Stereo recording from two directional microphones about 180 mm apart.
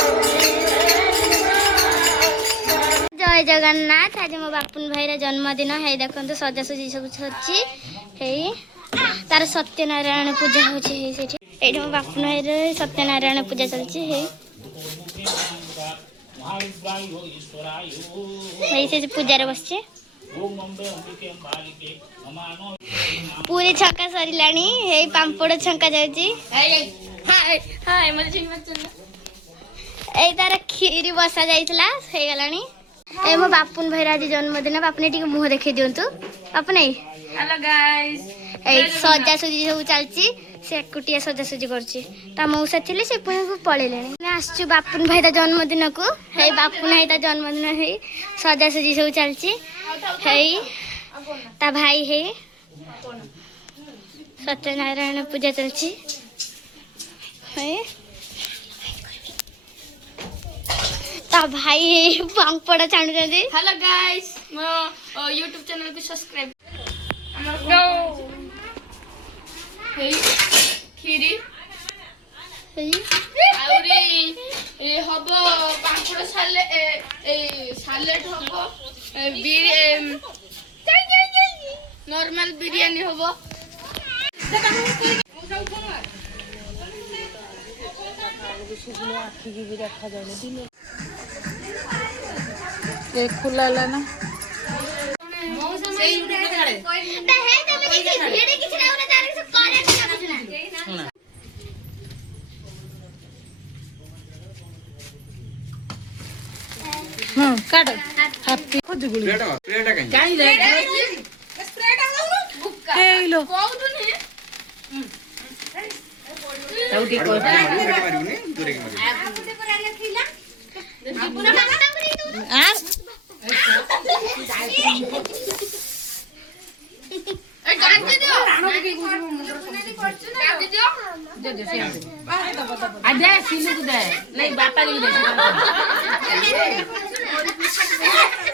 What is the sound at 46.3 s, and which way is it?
A woman's voice, 10° left (ahead or behind).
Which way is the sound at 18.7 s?
Centre (ahead or behind).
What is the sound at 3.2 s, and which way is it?
A child's voice, 5° left (ahead or behind).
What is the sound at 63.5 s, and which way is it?
Speech, 10° right (ahead or behind).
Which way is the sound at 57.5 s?
5° left (ahead or behind).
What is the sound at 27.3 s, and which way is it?
A child's voice, 45° right (ahead or behind).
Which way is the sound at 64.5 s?
5° left (ahead or behind).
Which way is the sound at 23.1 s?
Centre (ahead or behind).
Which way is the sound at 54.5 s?
Centre (ahead or behind).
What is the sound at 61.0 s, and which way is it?
A woman's voice, 5° left (ahead or behind).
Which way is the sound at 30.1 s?
10° left (ahead or behind).